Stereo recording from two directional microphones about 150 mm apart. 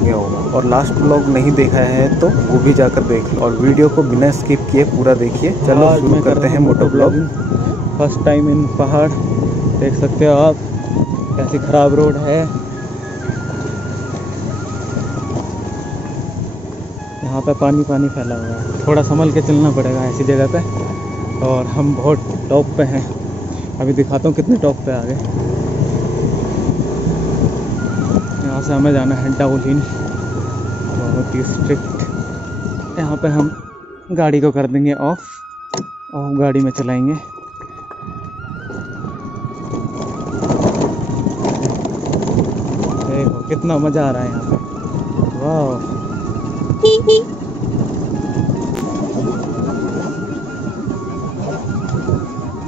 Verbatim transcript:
गया होगा। और लास्ट व्लॉग नहीं देखा है तो वो भी जाकर देख लो और वीडियो को बिना स्किप किए पूरा देखिए। चलो शुरू करते हैं moto vlog. First time in पहाड़, देख सकते हो आप कैसी खराब रोड है। यहाँ पे पानी पानी फैला हुआ है, थोड़ा संभल के चलना पड़ेगा ऐसी जगह पे। और हम बहुत टॉप पे हैं, अभी दिखाता हूँ कितने टॉप पे आ गए। यहाँ से हमें जाना है डाउनहिल, बहुत ही स्ट्रिक्ट। यहाँ पे हम गाड़ी को कर देंगे ऑफ और गाड़ी में चलाएंगे। देखो कितना मज़ा आ रहा है यहाँ पे, वाह।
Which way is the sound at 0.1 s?
20° right (ahead or behind).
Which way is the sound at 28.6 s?
Centre (ahead or behind).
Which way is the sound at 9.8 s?
5° right (ahead or behind).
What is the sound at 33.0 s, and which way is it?
Speech, 5° right (ahead or behind).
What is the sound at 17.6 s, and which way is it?
Speech, 5° right (ahead or behind).